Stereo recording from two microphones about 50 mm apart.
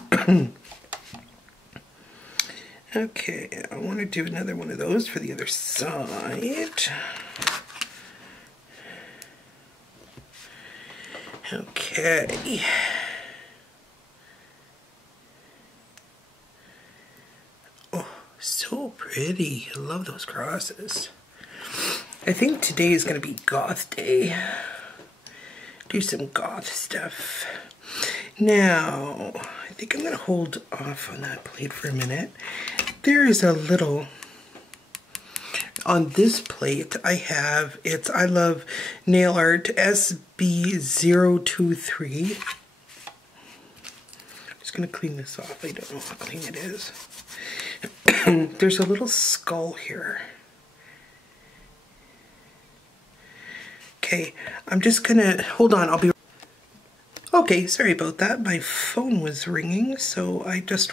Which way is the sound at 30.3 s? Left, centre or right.
Left.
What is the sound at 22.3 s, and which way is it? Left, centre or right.
Speech, left.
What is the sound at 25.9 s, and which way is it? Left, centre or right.
Speech, centre.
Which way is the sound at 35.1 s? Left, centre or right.
Centre.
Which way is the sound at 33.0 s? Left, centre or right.
Centre.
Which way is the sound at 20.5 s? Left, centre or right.
Centre.